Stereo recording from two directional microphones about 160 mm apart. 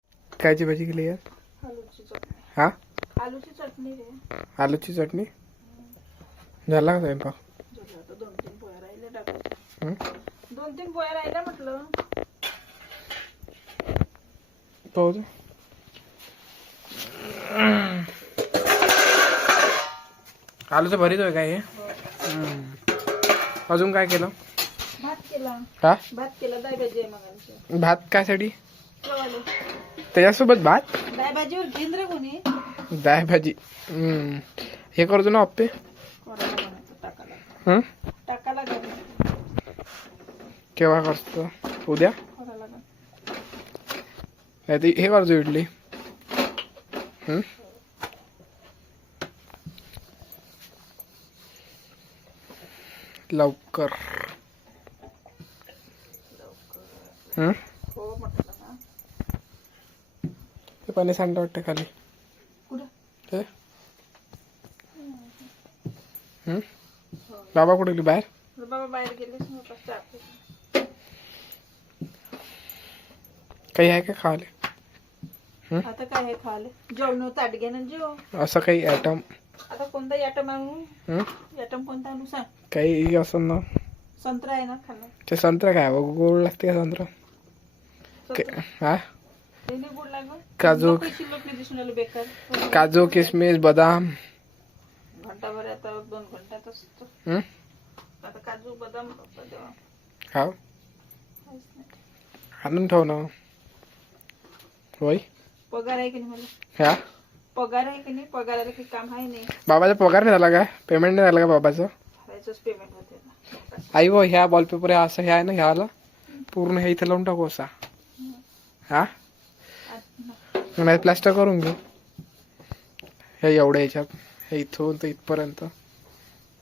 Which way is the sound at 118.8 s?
5° left (ahead or behind).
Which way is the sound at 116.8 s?
5° left (ahead or behind).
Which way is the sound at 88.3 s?
5° left (ahead or behind).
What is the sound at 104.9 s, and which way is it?
Speech, 10° left (ahead or behind).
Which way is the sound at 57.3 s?
10° left (ahead or behind).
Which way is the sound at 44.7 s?
10° left (ahead or behind).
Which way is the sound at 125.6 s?
25° left (ahead or behind).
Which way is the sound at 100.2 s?
5° right (ahead or behind).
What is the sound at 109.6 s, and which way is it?
Speech, centre (ahead or behind).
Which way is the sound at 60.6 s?
25° right (ahead or behind).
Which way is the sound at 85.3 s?
10° left (ahead or behind).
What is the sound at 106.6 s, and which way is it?
Speech, centre (ahead or behind).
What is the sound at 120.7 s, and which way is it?
Speech, 5° left (ahead or behind).